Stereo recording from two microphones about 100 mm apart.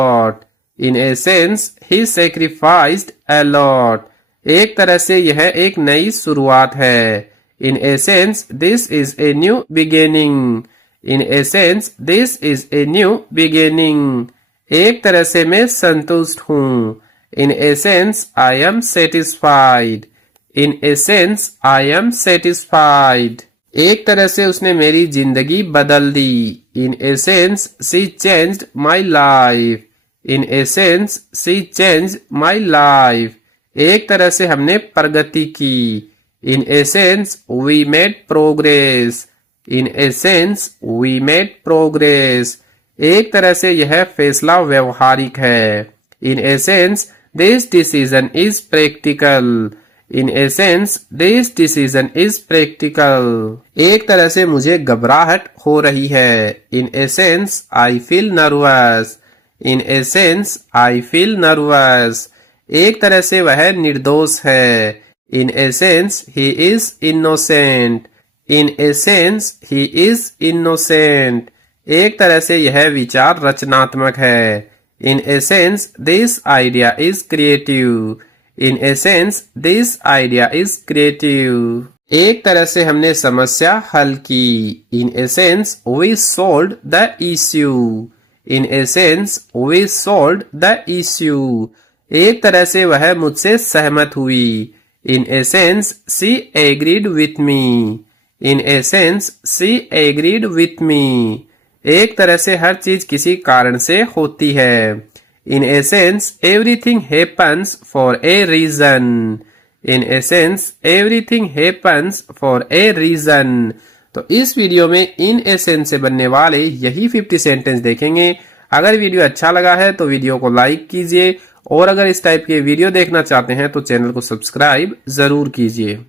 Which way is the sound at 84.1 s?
35° left (ahead or behind).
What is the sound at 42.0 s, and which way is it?
Speech, 30° left (ahead or behind).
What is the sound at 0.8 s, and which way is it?
Speech, 30° left (ahead or behind).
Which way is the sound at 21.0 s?
25° left (ahead or behind).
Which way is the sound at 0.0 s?
30° left (ahead or behind).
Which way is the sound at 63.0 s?
30° left (ahead or behind).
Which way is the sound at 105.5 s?
25° left (ahead or behind).